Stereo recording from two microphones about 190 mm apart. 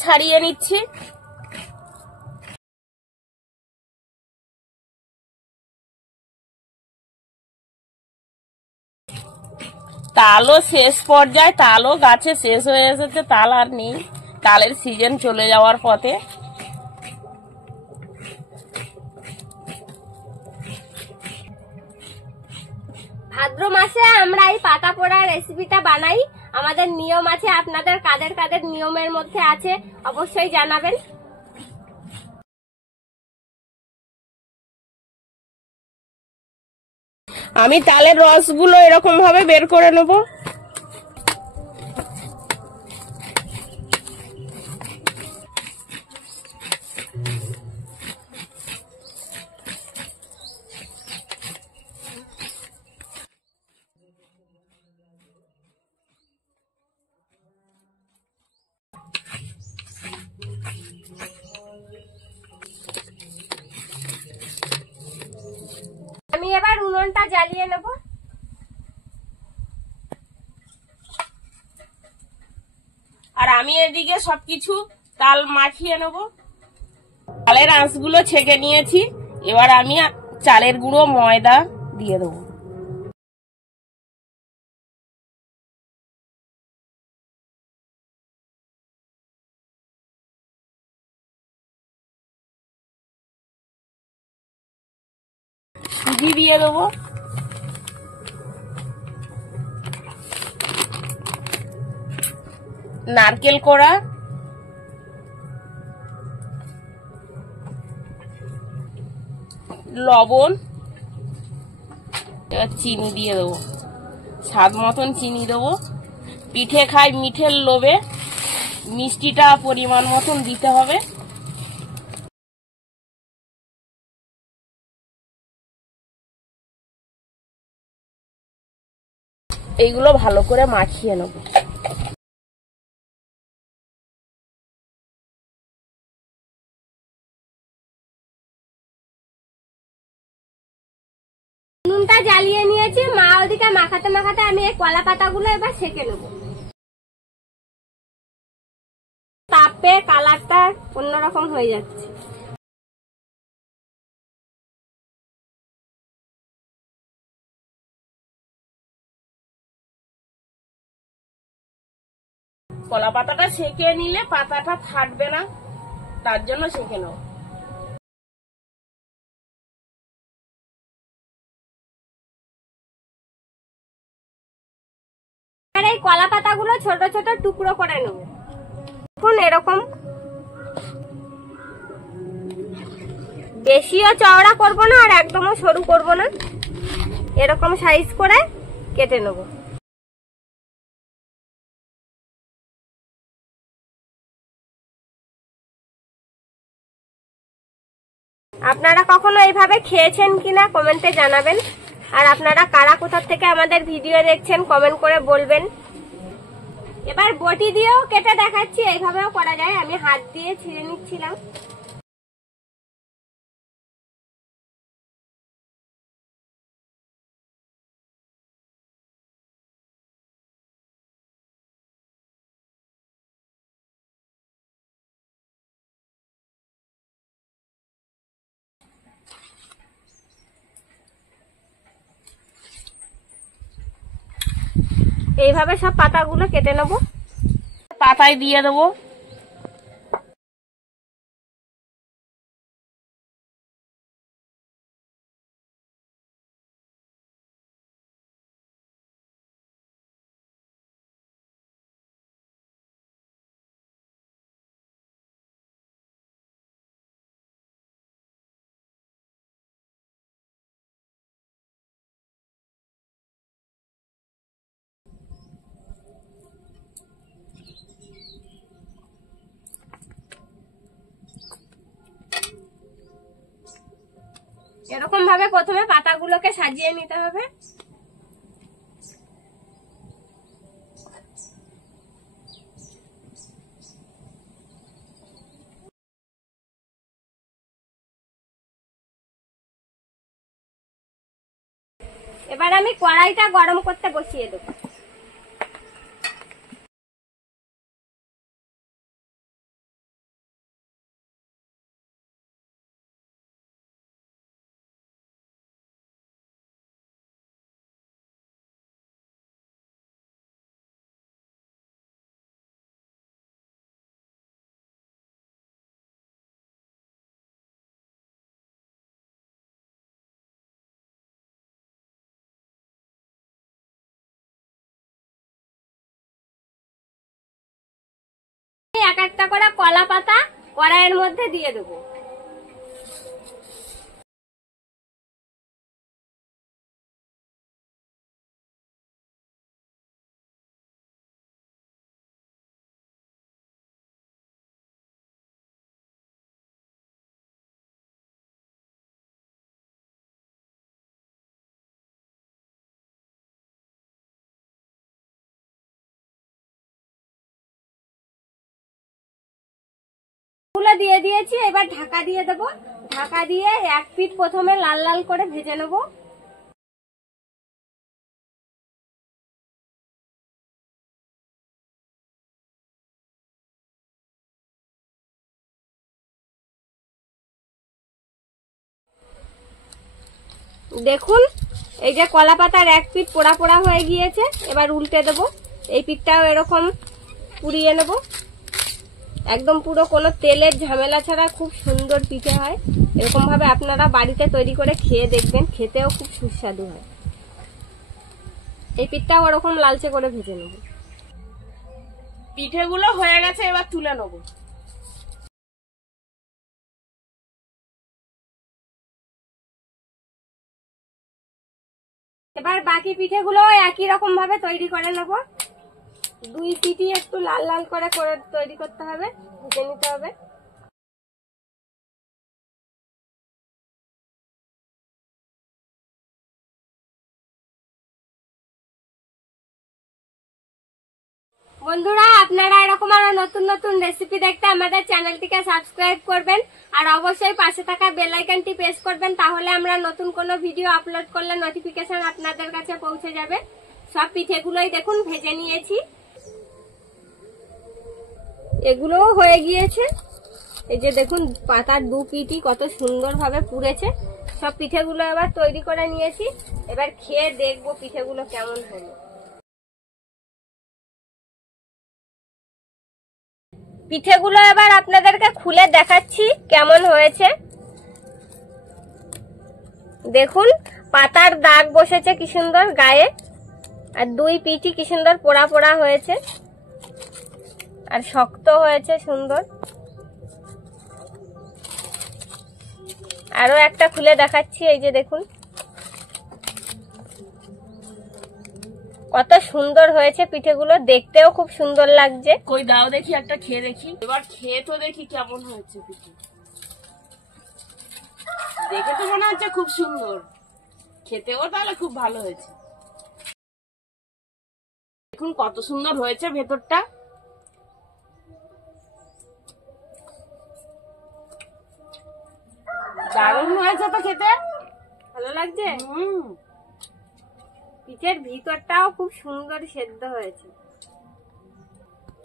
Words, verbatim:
ছাড়িয়ে নিচ্ছি। তালও শেষ পর্যায়ে, তালও গাছে শেষ হয়ে এসেছে, তাল আর নেই, তালের সিজন চলে যাওয়ার পথে। ভাদ্র মাসে আমরা এই পাকা পোড়া রেসিপিটা বানাই। আমাদের নিয়ম আছে, আপনাদের কাদের কাদের নিয়মের মধ্যে আছে অবশ্যই জানাবেন। আমি তালের রসগুলো এরকম ভাবে বের করে নেব। আমি এবার উনুনটা জ্বালিয়ে নেব। আর আমি এদিকে সবকিছু তাল মাখিয়ে নেব। তালের আঁশগুলো ছেঁকে নিয়েছি, এবার আমি চালের গুঁড়ো ময়দা দিয়ে দেবো। সুজি দিয়ে দেবো। নারকেল কোড়া, লবণ, এবার চিনি দিয়ে দেবো, স্বাদ মতন চিনি দেবো। পিঠে খাই মিঠের লোভে, মিষ্টিটা পরিমাণ মতন দিতে হবে। এইগুলো ভালো করে মাখিয়ে নেব। নুনটা জ্বালিয়ে নিয়েছি, মা ওদিকে মাখাতে মাখাতে আমি এই কলা পাতাগুলো এবার সেঁকে নেব। তাপে কালারটা অন্যরকম হয়ে যাচ্ছে। কলা পাতাটা সেঁকে নিলে পাতাটা ফাটবে না, তার জন্য সেঁকে নেব। এই কলা পাতাগুলো ছোট ছোট টুকরো করে নেব। এখন এরকম বেশিও চওড়া করব না আর একদমও সরু করব না, এরকম সাইজ করে কেটে নেব। আপনারা কখনো এইভাবে খেয়েছেন কিনা কমেন্টে জানাবেন। আর আপনারা কারা কোথা থেকে আমাদের ভিডিও দেখছেন কমেন্ট করে বলবেন। এবার বটি দিয়েও কেটে দেখাচ্ছি, এইভাবেও করা যায়। আমি হাত দিয়ে ছিঁড়ে নিচ্ছিলাম। এইভাবে সব পাতাগুলো কেটে নেব। পাতায় দিয়ে দেবো। এরকম ভাবে প্রথমে পাতাগুলোকে সাজিয়ে নিতে হবে। এবার আমি কড়াইটা গরম করতে বসিয়ে দেব। এক একটা করে কলা পাতা কড়াইয়ের মধ্যে দিয়ে দেবো। দিয়ে দিয়েছি, এবার ঢাকা দিয়ে দেবো। ঢাকা দিয়ে এক পিঠ প্রথমে লাল লাল করে ভেজে নেব। দেখুন এই যে কলা পাতার এক পিঠ পোড়া পোড়া হয়ে গিয়েছে, এবার উল্টে দেবো। এই পিঠটাও এরকম পুড়িয়ে নেব, একদম পুরো কোনো তেলের ঝামেলা ছাড়া খুব সুন্দর পিঠে হয়। এরকম ভাবে আপনারা বাড়িতে তৈরি করে খেয়ে দেখবেন, খেতেও খুব সুস্বাদু হয়। এই পিঠটাও ওরকম লালচে করে ভেজে নেব। পিঠেগুলো হয়ে গেছে, এবার তুলে নেব। এবার বাকি পিঠেগুলো একই রকম ভাবে তৈরি করে নেব। দুই পিঠি একটু লাল লাল করে করে তৈরি করতে হবে, ভেজে নিতে হবে। বন্ধুরা আপনারা এরকম আরো নতুন নতুন রেসিপি দেখতে আমাদের চ্যানেলটিকে সাবস্ক্রাইব করবেন, আর অবশ্যই পাশে থাকা বেল আইকনটি প্রেস করবেন, তাহলে আমরা নতুন কোনো ভিডিও আপলোড করলে নোটিফিকেশন আপনাদের কাছে পৌঁছে যাবে। সব পিঠেগুলোই দেখুন ভেজে নিয়েছি, এগুলোও হয়ে গিয়েছে। এই যে দেখুন পাতার দু পিঠি কত সুন্দর ভাবে পুড়েছে। সব পিঠেগুলো এবার তৈরি করে নিয়েছি, এবার খেয়ে দেখবো পিঠেগুলো কেমন হলো। পিঠেগুলো এবার আপনাদেরকে খুলে দেখাচ্ছি কেমন হয়েছে। দেখুন পাতার দাগ বসেছে কি সুন্দর গায়ে, আর দুই পিঠি কি সুন্দর পোড়া পোড়া হয়েছে, আর শক্ত হয়েছে সুন্দর। আরো একটা খুলে দেখাচ্ছি, এই যে দেখুন কত সুন্দর হয়েছে পিঠেগুলো, দেখতেও খুব সুন্দর লাগছে। কই দাও দেখি, একটা খেয়ে দেখি। এবার খেয়ে তো দেখি কেমন হয়েছে পিঠে। দেখে তো মনে হচ্ছে খুব সুন্দর, খেতেও তাহলে খুব ভালো হয়েছে। দেখুন কত সুন্দর হয়েছে ভেতরটা। দারুণ হয়েছে তো খেতে, ভালো লাগছে। হুম, পিঠের ভিতরটাও খুব সুন্দর সেদ্ধ হয়েছে।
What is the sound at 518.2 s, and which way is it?
A woman's voice, 15° right (ahead or behind).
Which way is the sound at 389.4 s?
25° right (ahead or behind).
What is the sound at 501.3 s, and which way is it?
A woman's voice, 20° left (ahead or behind).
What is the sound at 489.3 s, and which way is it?
A woman's voice, 5° left (ahead or behind).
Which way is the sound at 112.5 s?
35° left (ahead or behind).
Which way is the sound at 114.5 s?
30° left (ahead or behind).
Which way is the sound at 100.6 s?
20° left (ahead or behind).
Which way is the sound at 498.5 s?
15° left (ahead or behind).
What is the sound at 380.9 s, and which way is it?
Speech, 30° right (ahead or behind).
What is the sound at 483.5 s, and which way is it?
A woman's voice, 5° left (ahead or behind).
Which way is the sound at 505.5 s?
10° left (ahead or behind).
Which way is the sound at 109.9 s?
30° left (ahead or behind).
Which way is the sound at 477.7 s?
5° left (ahead or behind).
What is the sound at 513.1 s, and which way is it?
A woman's voice, 15° left (ahead or behind).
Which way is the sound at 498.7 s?
20° left (ahead or behind).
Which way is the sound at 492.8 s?
70° left (ahead or behind).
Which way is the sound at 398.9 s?
25° right (ahead or behind).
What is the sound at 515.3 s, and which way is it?
A woman's voice, 15° right (ahead or behind).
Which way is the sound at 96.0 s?
15° left (ahead or behind).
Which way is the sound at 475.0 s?
10° left (ahead or behind).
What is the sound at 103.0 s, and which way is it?
A woman's voice, 25° left (ahead or behind).